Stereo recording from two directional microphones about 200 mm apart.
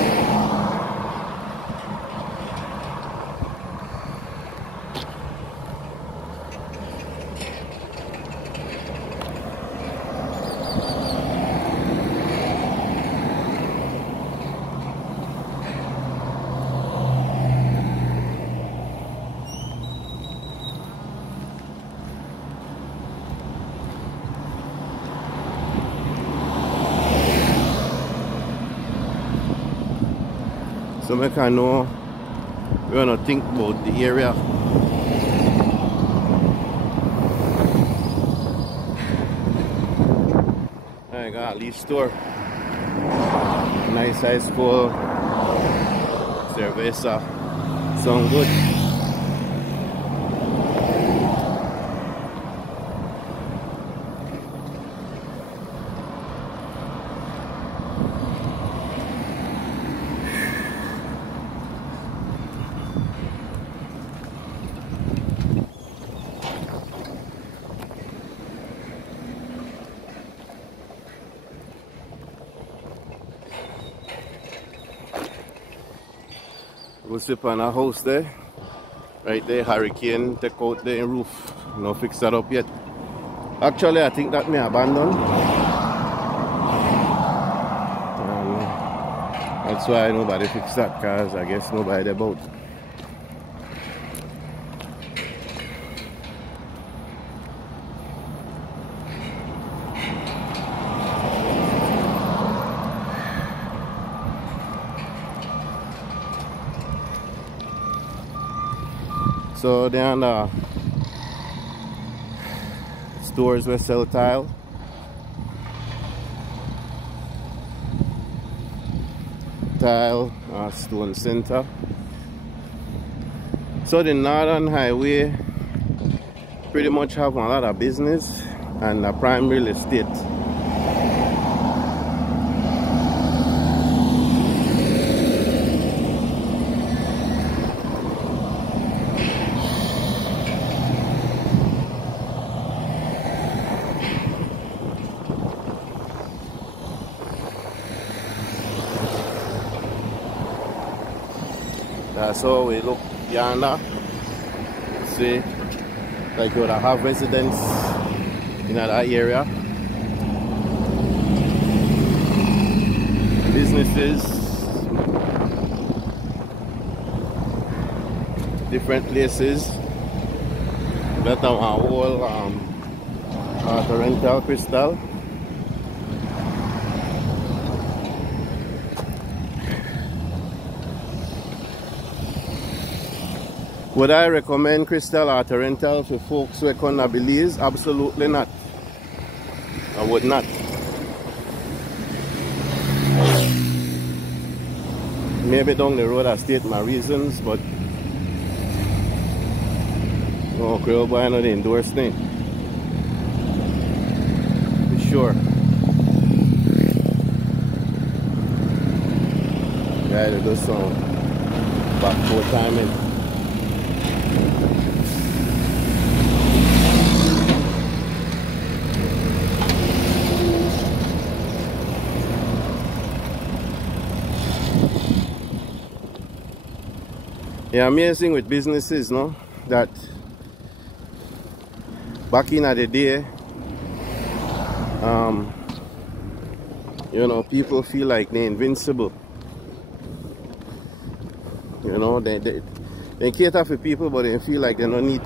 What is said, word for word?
So make I know we wanna think about the area. I got a leaf store. Nice high school. Cerveza. Sound good. We'll sip on a house there. Right there, hurricane, take out the roof. No fix that up yet. Actually, I think that may abandon. Um, that's why nobody fixed that, cause I guess nobody about. So then uh, stores where sell tile. Tile, uh, Stone Center. So the Northern Highway pretty much have a lot of business and a prime real estate. So we look yonder, see, like you would have residents in that area, businesses, different places, that are our whole um, auto rental Crystal. Would I recommend Crystal Auto Rental for folks who come to Belize? Absolutely not. I would not. Maybe down the road I state my reasons, but no, Creole Boy not endorse me. For sure. Yeah, they do some back four timing. Yeah, amazing with businesses, no? That back in the day, um, you know, people feel like they're invincible. You know, they, they, they cater for people, but they feel like they don't need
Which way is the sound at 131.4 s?
35° left (ahead or behind).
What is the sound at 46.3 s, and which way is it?
Vehicle, 30° left (ahead or behind).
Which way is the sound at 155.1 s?
5° right (ahead or behind).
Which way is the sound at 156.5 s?
10° right (ahead or behind).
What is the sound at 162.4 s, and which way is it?
Vehicle, 45° left (ahead or behind).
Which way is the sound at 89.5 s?
Centre (ahead or behind).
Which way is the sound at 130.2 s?
40° left (ahead or behind).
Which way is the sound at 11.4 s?
50° left (ahead or behind).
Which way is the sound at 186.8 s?
15° left (ahead or behind).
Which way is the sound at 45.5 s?
45° left (ahead or behind).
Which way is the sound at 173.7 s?
5° left (ahead or behind).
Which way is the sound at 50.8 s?
45° left (ahead or behind).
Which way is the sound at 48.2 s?
40° left (ahead or behind).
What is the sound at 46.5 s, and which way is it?
Speech, 5° left (ahead or behind).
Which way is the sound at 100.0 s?
50° left (ahead or behind).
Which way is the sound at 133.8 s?
25° left (ahead or behind).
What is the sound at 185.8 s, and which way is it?
Speech, 30° left (ahead or behind).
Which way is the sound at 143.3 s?
55° left (ahead or behind).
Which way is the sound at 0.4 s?
20° left (ahead or behind).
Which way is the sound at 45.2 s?
20° left (ahead or behind).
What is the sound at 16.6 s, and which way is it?
Vehicle, 25° left (ahead or behind).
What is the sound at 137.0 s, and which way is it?
Vehicle, 60° left (ahead or behind).